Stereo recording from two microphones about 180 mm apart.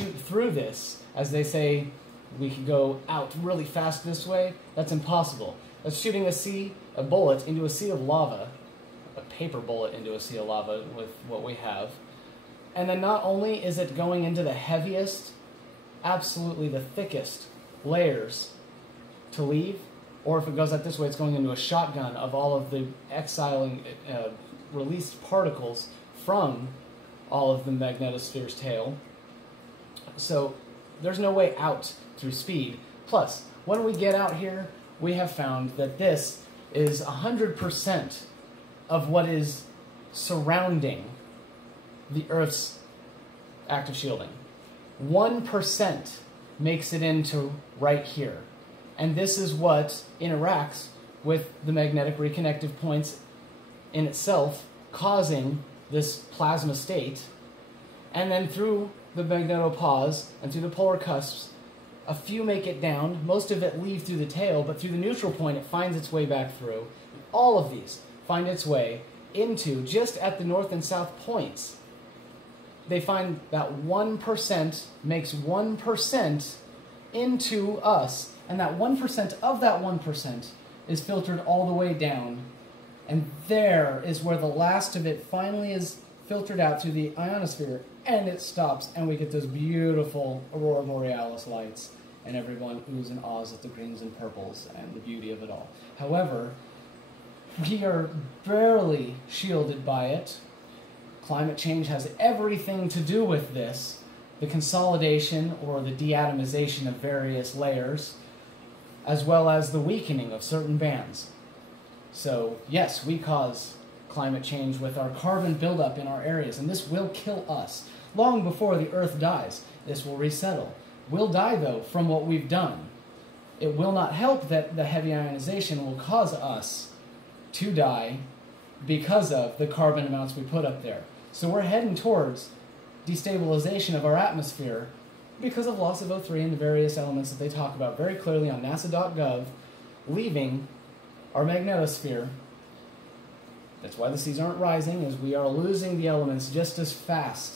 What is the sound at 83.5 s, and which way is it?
Speech, 40° left (ahead or behind).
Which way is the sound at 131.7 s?
20° left (ahead or behind).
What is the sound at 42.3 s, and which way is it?
Speech, 25° left (ahead or behind).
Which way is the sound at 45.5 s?
25° left (ahead or behind).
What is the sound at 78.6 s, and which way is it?
Speech, 15° left (ahead or behind).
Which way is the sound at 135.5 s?
35° left (ahead or behind).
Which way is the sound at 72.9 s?
35° left (ahead or behind).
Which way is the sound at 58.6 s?
25° left (ahead or behind).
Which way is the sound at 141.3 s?
40° left (ahead or behind).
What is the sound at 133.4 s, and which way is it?
Speech, 20° left (ahead or behind).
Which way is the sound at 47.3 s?
25° left (ahead or behind).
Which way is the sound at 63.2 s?
30° left (ahead or behind).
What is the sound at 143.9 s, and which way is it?
Speech, 40° left (ahead or behind).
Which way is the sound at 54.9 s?
25° left (ahead or behind).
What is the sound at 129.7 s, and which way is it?
Speech, 45° left (ahead or behind).